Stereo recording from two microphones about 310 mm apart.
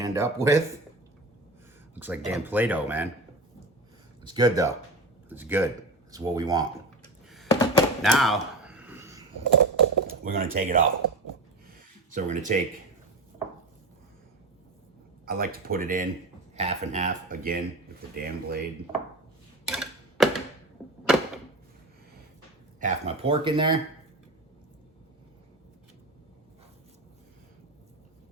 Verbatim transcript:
end up with. Looks like damn Play-Doh, man. It's good though. It's good. It's what we want. Now, we're gonna take it off. So we're gonna take, I like to put it in half and half again with the damn blade. Half my pork in there.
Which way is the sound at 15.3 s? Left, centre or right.
Right.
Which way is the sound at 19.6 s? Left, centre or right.
Centre.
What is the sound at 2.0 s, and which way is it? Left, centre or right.
Speech, centre.